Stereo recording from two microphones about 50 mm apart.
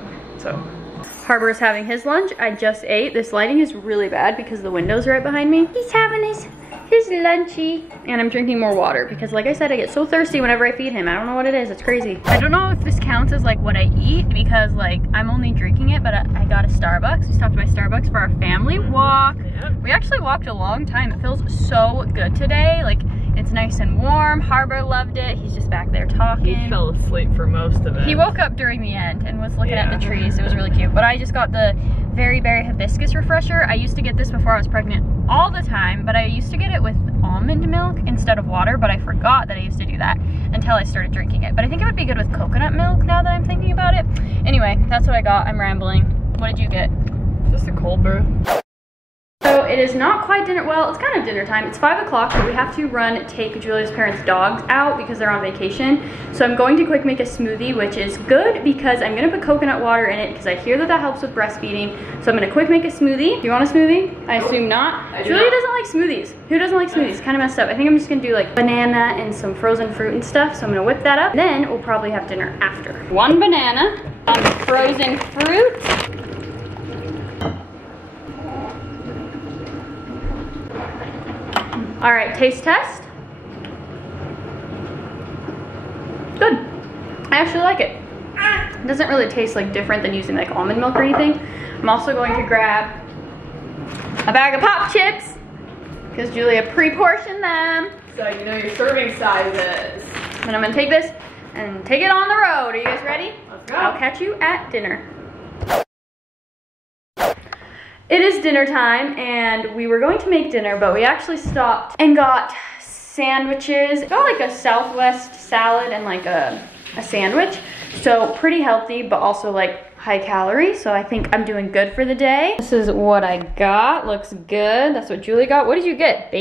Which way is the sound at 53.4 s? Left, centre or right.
Left.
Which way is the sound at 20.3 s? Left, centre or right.
Right.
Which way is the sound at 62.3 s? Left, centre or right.
Left.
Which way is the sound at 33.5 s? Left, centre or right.
Left.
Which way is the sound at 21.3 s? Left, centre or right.
Left.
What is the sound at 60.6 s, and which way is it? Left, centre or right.
A woman's voice, right.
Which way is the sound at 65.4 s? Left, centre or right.
Centre.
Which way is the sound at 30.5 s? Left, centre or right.
Right.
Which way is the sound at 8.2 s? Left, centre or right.
Right.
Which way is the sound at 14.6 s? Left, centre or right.
Right.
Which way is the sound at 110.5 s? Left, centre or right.
Right.